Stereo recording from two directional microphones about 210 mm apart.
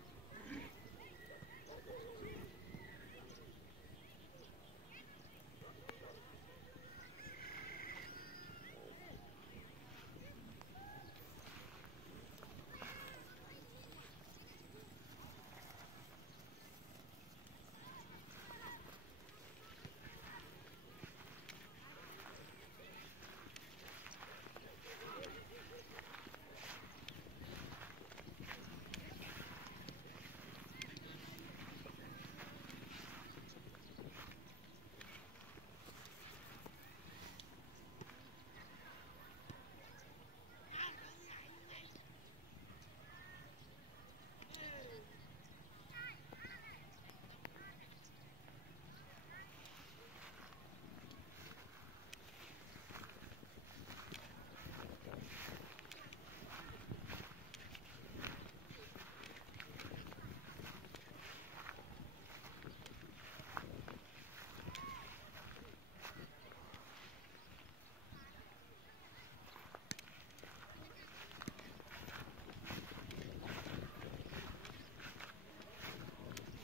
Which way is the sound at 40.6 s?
35° left (ahead or behind).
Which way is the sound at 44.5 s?
30° left (ahead or behind).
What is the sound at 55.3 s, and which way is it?
Boat, 10° right (ahead or behind).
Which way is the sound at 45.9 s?
50° left (ahead or behind).